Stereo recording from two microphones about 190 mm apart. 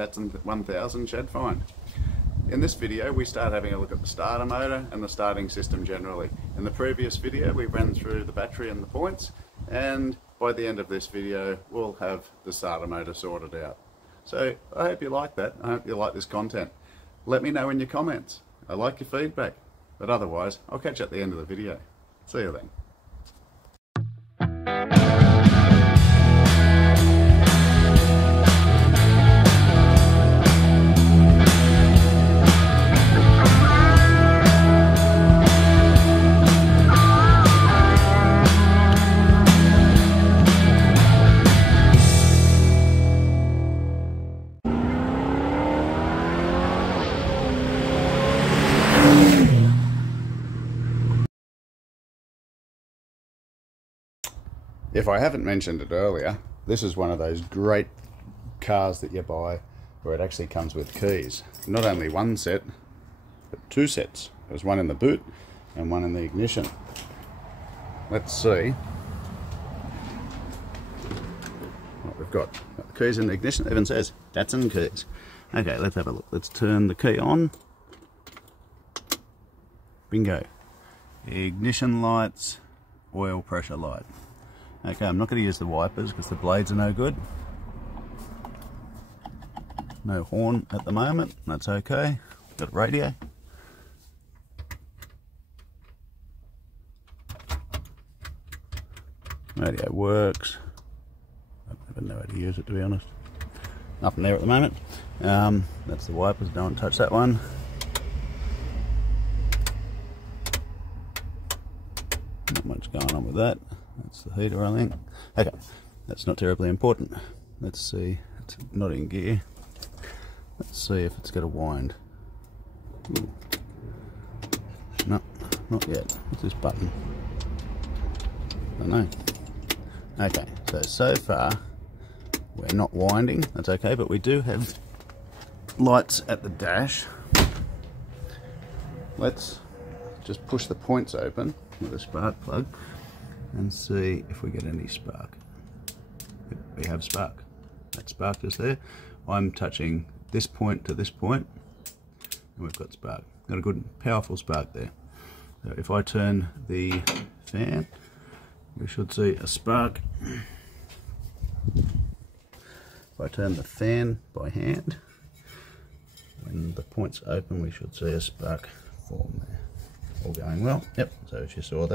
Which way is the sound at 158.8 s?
10° left (ahead or behind).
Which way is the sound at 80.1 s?
Centre (ahead or behind).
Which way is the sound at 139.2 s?
15° left (ahead or behind).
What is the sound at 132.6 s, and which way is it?
Speech, 20° left (ahead or behind).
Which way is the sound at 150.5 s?
5° left (ahead or behind).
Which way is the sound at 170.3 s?
Centre (ahead or behind).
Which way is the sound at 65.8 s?
15° right (ahead or behind).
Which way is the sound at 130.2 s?
20° left (ahead or behind).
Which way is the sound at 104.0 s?
30° left (ahead or behind).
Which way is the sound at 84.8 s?
20° left (ahead or behind).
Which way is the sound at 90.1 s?
20° left (ahead or behind).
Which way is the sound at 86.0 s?
10° left (ahead or behind).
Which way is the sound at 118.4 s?
5° left (ahead or behind).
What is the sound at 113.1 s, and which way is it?
Speech, 25° left (ahead or behind).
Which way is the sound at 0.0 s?
5° right (ahead or behind).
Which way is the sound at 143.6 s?
5° left (ahead or behind).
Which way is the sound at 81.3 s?
15° left (ahead or behind).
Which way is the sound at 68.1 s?
5° left (ahead or behind).